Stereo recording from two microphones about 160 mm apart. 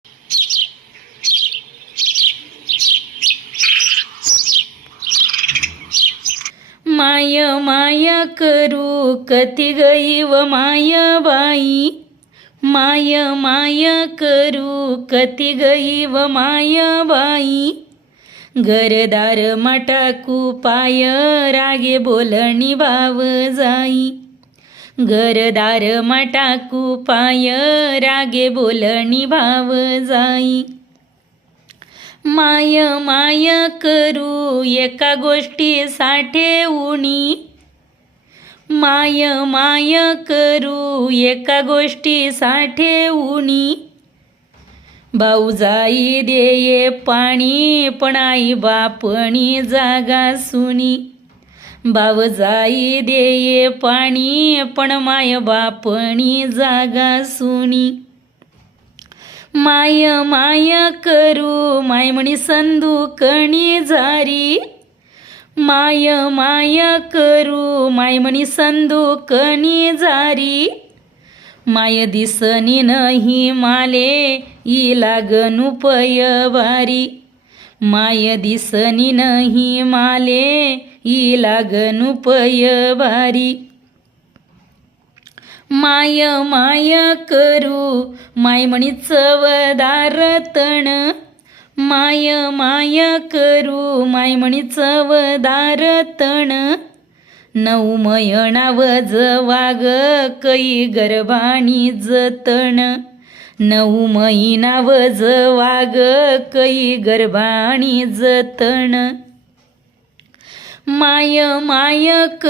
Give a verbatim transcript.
माय माया करू कती गई व माया बाई, माय माया करू कती गई व माया बाई, घरदार टाकू पाय रागे बोलणी भाव जाई, घरदार टाकू पाय रागे बोलणी भाव जाई. माय माय करू एका गोष्टी साठे उणी, माय माय करू एका गोष्टी साठे उणी, भाऊजाई देये पाणी पण आई बापणी जागा सुनी, भाऊजाई देये पाणी पण माय बापणी जागा सुनी. माय माय करू माय म्हणी संदूकणी झारी, माय माय करू माय म्हणी संदूकणी झारी, माय दिसनी नाही माले ई लागन उपय भारी, माय दिसनी नाही माले ई लागन उपय भारी. माय माय करू माय म्हणी चवदार तण, माय माय करू माय म्हणी चवदार तण, नऊ मयणाव जवाग कै गर्भाणी जतण, नऊ महिनाव जवाग कै गर्भाणी जतण. माय माय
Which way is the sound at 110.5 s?
25° right (ahead or behind).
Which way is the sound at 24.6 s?
20° right (ahead or behind).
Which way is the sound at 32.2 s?
15° right (ahead or behind).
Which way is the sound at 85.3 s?
15° right (ahead or behind).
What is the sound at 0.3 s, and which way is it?
Chirp, 60° right (ahead or behind).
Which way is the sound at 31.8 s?
30° right (ahead or behind).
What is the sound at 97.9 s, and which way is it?
Music, 20° right (ahead or behind).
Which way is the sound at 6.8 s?
10° right (ahead or behind).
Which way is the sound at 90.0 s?
15° right (ahead or behind).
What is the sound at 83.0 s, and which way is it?
Music, 20° right (ahead or behind).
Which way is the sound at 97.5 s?
20° right (ahead or behind).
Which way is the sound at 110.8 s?
10° right (ahead or behind).